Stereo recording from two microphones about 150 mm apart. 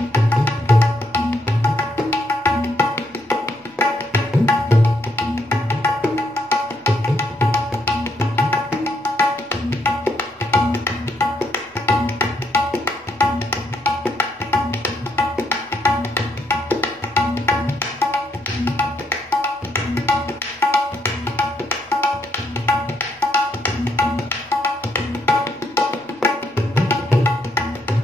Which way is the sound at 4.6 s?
15° left (ahead or behind).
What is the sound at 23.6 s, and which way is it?
Tabla, 10° left (ahead or behind).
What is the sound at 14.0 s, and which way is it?
Tabla, 15° left (ahead or behind).